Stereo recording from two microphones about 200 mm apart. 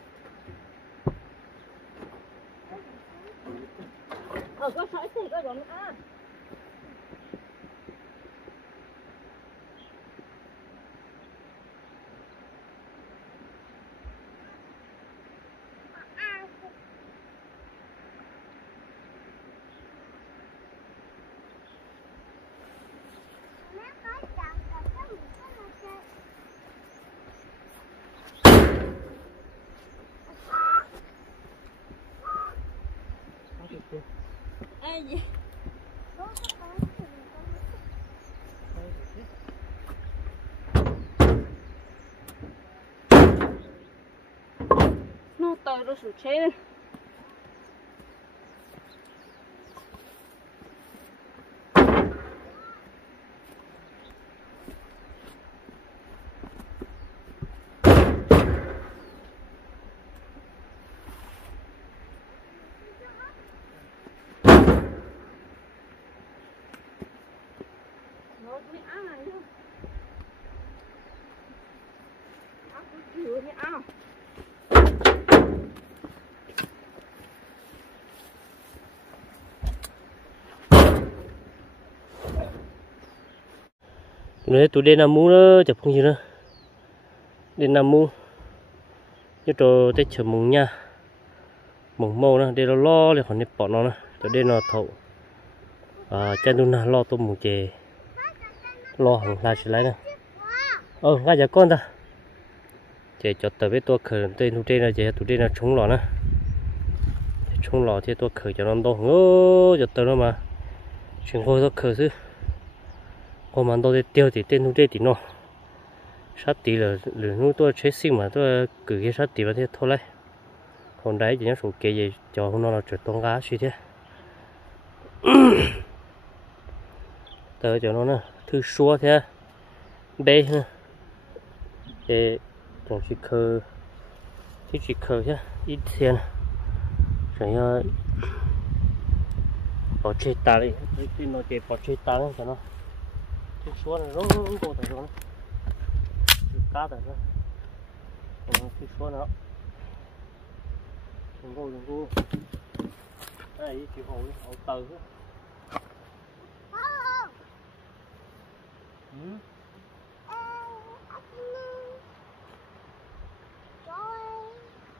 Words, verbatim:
Ờ, có sợi thì có giống á. Ê gì? Nó tơi nó sụt chết. Ow. Nếu tụi đen nằm mu đó chụp không gì nữa, đen nằm mu, như trò tết chở mùng nha, mùng màu nè, đen nó lo để khỏi nếp bỏ nó nè, tụi đen nó thầu, à chân tụi nó lo tôm mùng chè, lo hàng là chỉ lấy nè, ờ ngay giờ con ta, chè cho tới với tôi khởi tên tụi đen là chè tụi đen là trúng lò nè, trúng lò thì tôi khởi cho nó to, ngô cho tới nó mà, chuyển qua tôi khởi chứ. Hôm mà tôi tiêu thì tên lúc đây thì nó sát tí là lửa lúc tôi chế sinh mà tôi cử cái sát tí vào thế thôi lấy còn đấy chỉ nhớ số kia gì cho hôm nó là chuyển tông cá suy thế tới cho nó nè thứ xua thế đây nè để chẳng chỉ khờ chỉ chỉ khờ chứ ít tiền chẳng như bỏ chơi ta đi cái nó chỉ bỏ chơi ta cho nó cái số này nó nó có thể rồi, cá đấy đó, còn cái số nào, đừng có đừng có, đây chịu hồi hồi từ đó, ừ,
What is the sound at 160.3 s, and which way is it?
Cat, 15° left (ahead or behind).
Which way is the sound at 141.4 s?
50° left (ahead or behind).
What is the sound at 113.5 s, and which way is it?
Speech, 5° left (ahead or behind).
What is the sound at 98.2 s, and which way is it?
Vehicle, 50° left (ahead or behind).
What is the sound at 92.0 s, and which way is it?
Speech, 5° left (ahead or behind).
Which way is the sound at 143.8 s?
25° left (ahead or behind).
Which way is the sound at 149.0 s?
10° left (ahead or behind).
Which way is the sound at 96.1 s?
10° left (ahead or behind).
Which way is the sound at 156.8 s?
20° left (ahead or behind).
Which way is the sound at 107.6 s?
5° left (ahead or behind).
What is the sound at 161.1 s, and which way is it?
Bird, 10° left (ahead or behind).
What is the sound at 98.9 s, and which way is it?
Speech, 15° left (ahead or behind).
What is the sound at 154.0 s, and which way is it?
Speech, 5° left (ahead or behind).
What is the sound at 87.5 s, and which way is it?
Speech, 5° left (ahead or behind).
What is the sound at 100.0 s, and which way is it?
Children playing, 55° left (ahead or behind).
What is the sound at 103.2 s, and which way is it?
Speech, 5° left (ahead or behind).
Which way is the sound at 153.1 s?
5° left (ahead or behind).